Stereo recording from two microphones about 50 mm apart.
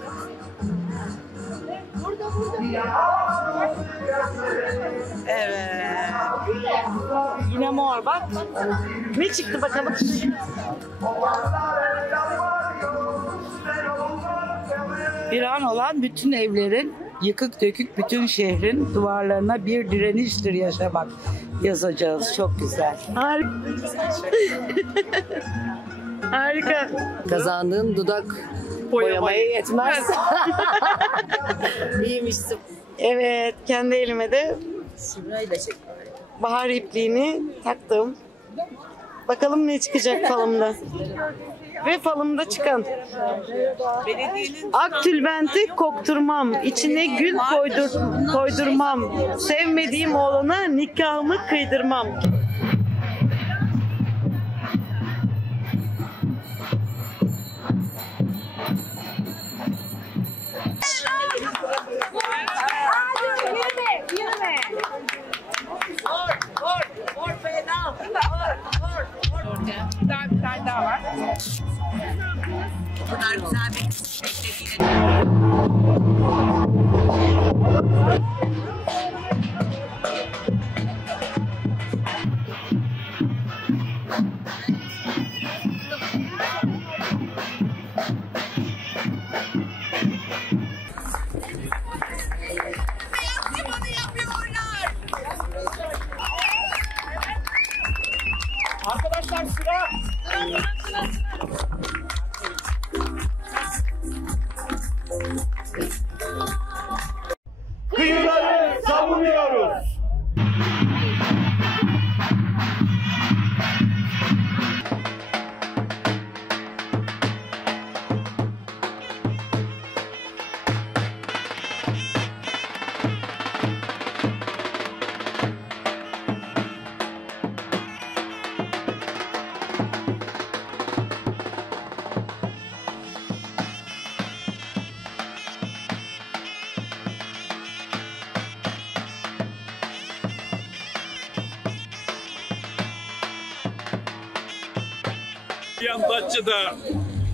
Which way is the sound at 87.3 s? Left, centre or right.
Right.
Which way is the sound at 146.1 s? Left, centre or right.
Centre.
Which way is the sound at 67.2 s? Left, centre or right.
Left.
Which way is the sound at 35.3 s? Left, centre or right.
Right.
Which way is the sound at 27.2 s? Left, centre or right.
Right.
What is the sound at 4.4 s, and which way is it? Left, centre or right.
Speech, right.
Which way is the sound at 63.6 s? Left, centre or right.
Left.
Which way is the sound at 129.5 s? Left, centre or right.
Right.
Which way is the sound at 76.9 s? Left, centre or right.
Right.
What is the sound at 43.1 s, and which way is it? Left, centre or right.
Speech, right.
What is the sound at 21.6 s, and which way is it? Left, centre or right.
Speech, right.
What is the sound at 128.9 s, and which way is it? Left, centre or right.
Music, right.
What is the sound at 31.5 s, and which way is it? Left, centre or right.
Speech, right.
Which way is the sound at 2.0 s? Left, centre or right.
Centre.